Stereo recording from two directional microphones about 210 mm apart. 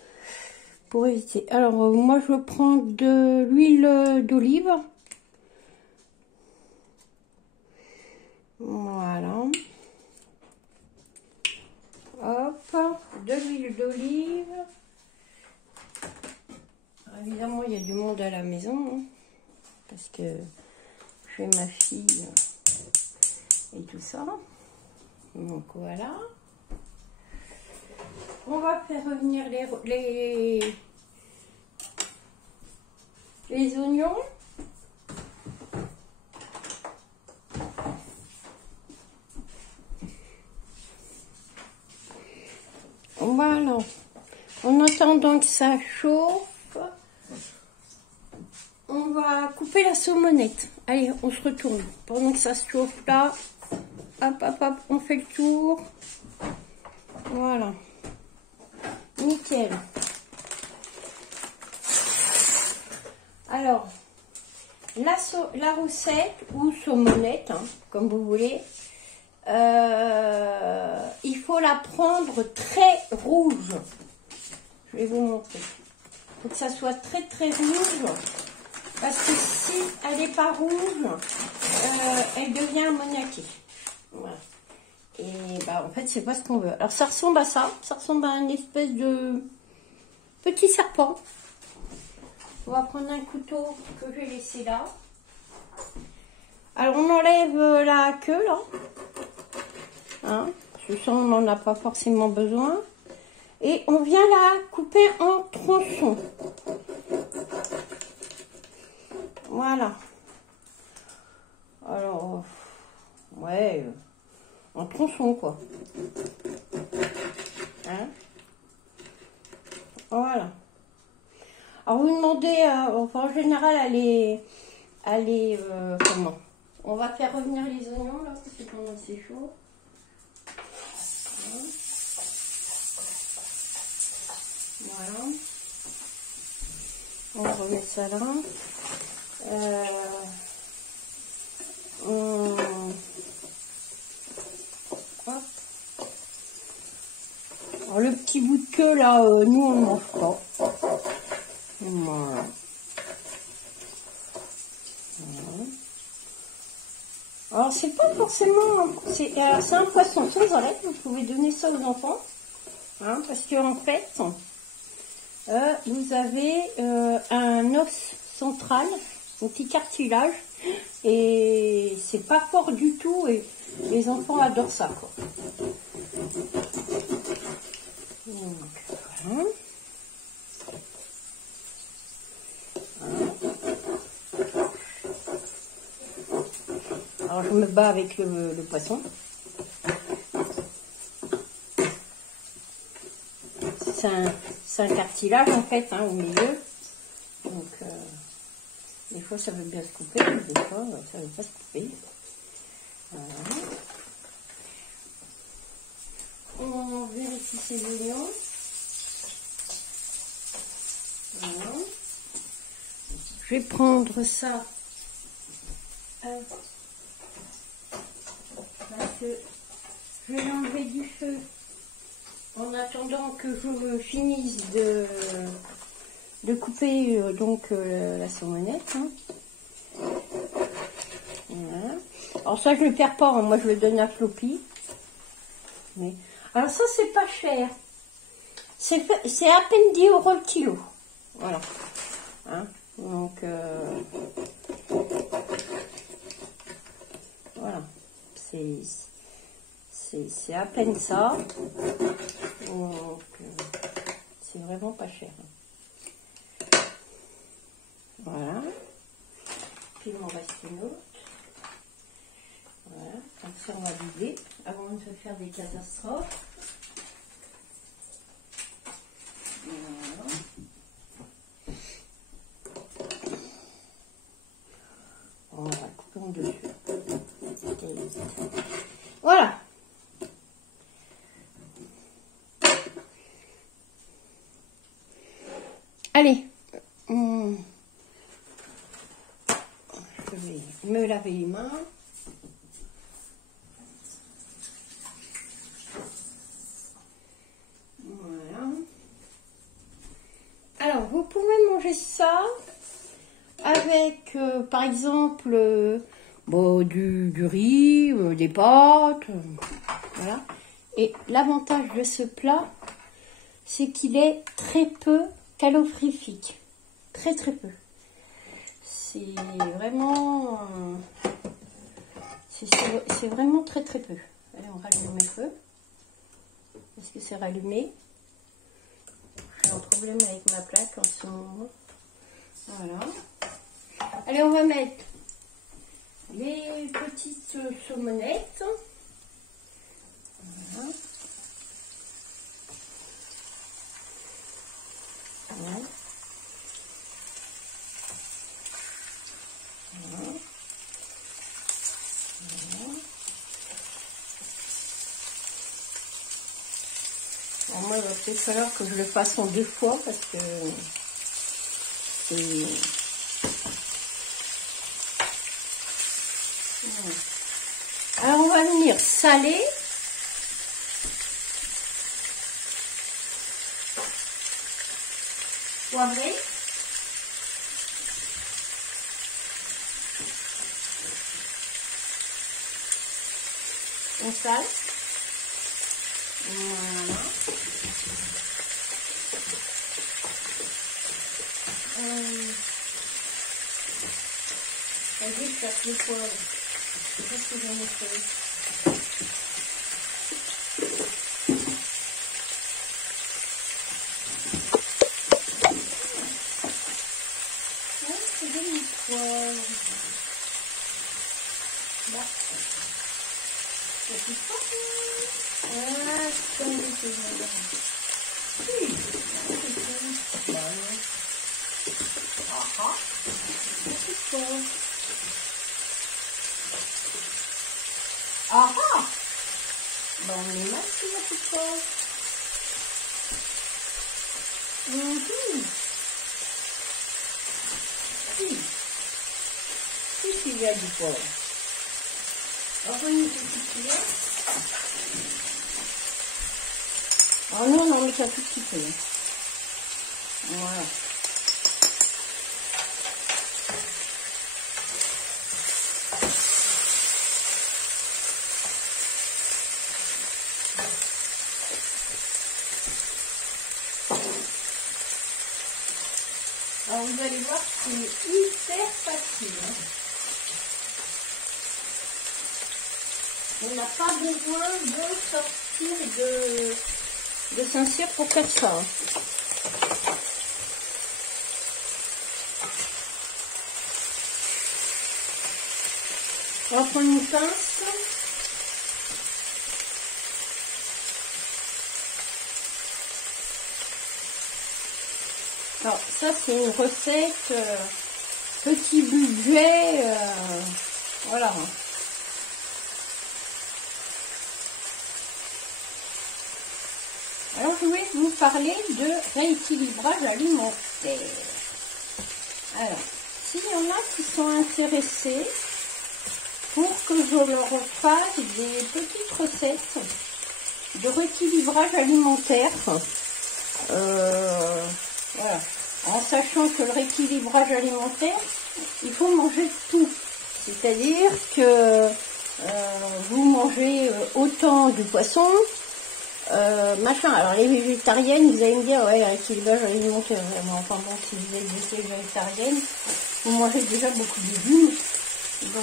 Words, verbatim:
Pour éviter. Alors, euh, moi, je prends de l'huile d'olive. Voilà. Hop, de l'huile d'olive. Évidemment, il y a du monde à la maison, hein, parce que j'ai ma fille et tout ça. Donc voilà. On va faire revenir les, les, les oignons. Voilà. En attendant que ça chauffe, on va couper la saumonette. Allez, on se retourne. Pendant que ça se chauffe là, hop, hop, hop, on fait le tour. Voilà. Nickel. Alors, la, so la recette ou saumonette, hein, comme vous voulez, euh, il faut la prendre très rouge. Je vais vous montrer. Il faut que ça soit très très rouge. Parce que si elle n'est pas rouge, euh, elle devient ammoniaquée. Voilà. Et bah en fait, c'est pas ce qu'on veut. Alors ça ressemble à ça. Ça ressemble à une espèce de petit serpent. On va prendre un couteau que j'ai laissé là. Alors on enlève la queue là. Hein, je sens qu'on n'en a pas forcément besoin. Et on vient la couper en tronçons. Voilà. Alors, ouais, en tronçon quoi. Hein? Voilà. Alors vous demandez, euh, enfin, en général, elle est, elle est, euh, comment? On va faire revenir les oignons là, parce que pendant c'est chaud. Voilà. On remet ça là. Euh, on... Hop. Alors, le petit bout de queue là, euh, nous on ne mange pas. Voilà. Voilà. Alors c'est pas forcément, c'est euh, un poisson sans arrêt, vous pouvez donner ça aux enfants, hein, parce que en fait, euh, vous avez euh, un os central, un petit cartilage, et c'est pas fort du tout, et les enfants adorent ça, quoi. Donc, voilà. Alors je me bats avec le, le poisson. C'est un, un cartilage en fait, hein, au milieu. Donc euh, des fois ça veut bien se couper, des fois ça ne veut pas se couper. Voilà. On vérifie ces oignons. Voilà. Je vais prendre ça. Euh, Parce que je vais l'enlever du feu en attendant que je finisse de, de couper euh, donc euh, la saumonette. Hein. Voilà. Alors ça je ne le perds pas, hein. Moi je le donne à Floppy. Mais... Alors ça c'est pas cher. C'est à peine dix euros le kilo. Voilà. Hein. Donc euh... voilà. C'est à peine ça. Donc, euh, c'est vraiment pas cher. Voilà. Puis il m'en reste une autre. Voilà. Comme ça, on va vider avant de se faire des catastrophes. Voilà. On va couper en deux. Voilà. Allez, hum, je vais me laver les mains. Voilà. Alors, vous pouvez manger ça avec, euh, par exemple, euh, bon, du, du riz, euh, des pâtes, euh, voilà. Et l'avantage de ce plat, c'est qu'il est très peu calorifique, très très peu. C'est vraiment, euh, c'est vraiment très très peu. Allez, on rallume le feu. Est-ce que c'est rallumé? J'ai un problème avec ma plaque en ce moment. Voilà. Allez, on va mettre les petites saumonettes. Voilà. Voilà. Voilà. Voilà. Alors moi, il va peut-être falloir que je le fasse en deux fois parce que c'est... Voilà. Alors, on va venir saler. Poivré. On sale. Voilà. Euh, vas-y, je tape les poivres. Qu'est-ce que j'en ai fait? Ouais, c'est des poivres. Là. C'est pas. Ah, c'est comme des choses. Oui, c'est ça. Ah ah. C'est pas. Ah ah! Ben on est mal sur la petite chose. Hum Si. Si, il y a du poivre. Alors, une petite cuillère. Alors, nous, on en met qu'un tout petit peu. Voilà. Alors vous allez voir, c'est hyper facile. Hein. On n'a pas besoin de sortir de, de Saint-Cyr pour faire ça. Hein. On va prendre une pince. Alors, ça, c'est une recette euh, petit budget. Euh, voilà. Alors, je vais vous parler de rééquilibrage alimentaire. Alors, s'il y en a qui sont intéressés pour que je leur fasse des petites recettes de rééquilibrage alimentaire, euh, voilà. En sachant que le rééquilibrage alimentaire, il faut manger tout. C'est-à-dire que euh, vous mangez autant du poisson, euh, machin. Alors les végétariennes, vous allez me dire, ouais, rééquilibrage alimentaire. Enfin bon, si vous êtes végétarienne, vous mangez déjà beaucoup de légumes.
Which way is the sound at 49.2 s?
55° left (ahead or behind).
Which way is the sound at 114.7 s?
35° left (ahead or behind).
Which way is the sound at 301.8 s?
45° left (ahead or behind).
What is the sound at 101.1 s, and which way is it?
Speech, 40° left (ahead or behind).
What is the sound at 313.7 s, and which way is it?
Speech, 35° left (ahead or behind).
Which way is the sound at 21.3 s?
10° left (ahead or behind).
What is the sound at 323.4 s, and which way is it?
Dishes, 25° left (ahead or behind).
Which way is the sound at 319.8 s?
25° left (ahead or behind).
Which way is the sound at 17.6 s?
55° left (ahead or behind).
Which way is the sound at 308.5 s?
45° left (ahead or behind).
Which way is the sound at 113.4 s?
35° left (ahead or behind).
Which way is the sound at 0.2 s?
40° left (ahead or behind).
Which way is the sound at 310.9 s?
25° left (ahead or behind).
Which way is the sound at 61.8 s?
5° left (ahead or behind).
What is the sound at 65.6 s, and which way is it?
Speech, 30° left (ahead or behind).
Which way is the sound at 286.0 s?
45° left (ahead or behind).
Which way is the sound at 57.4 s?
45° left (ahead or behind).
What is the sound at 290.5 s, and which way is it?
Speech, 40° left (ahead or behind).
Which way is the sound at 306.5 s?
55° left (ahead or behind).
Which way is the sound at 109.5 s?
35° left (ahead or behind).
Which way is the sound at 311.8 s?
35° left (ahead or behind).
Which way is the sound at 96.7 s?
40° left (ahead or behind).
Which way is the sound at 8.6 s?
35° left (ahead or behind).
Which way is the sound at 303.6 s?
35° left (ahead or behind).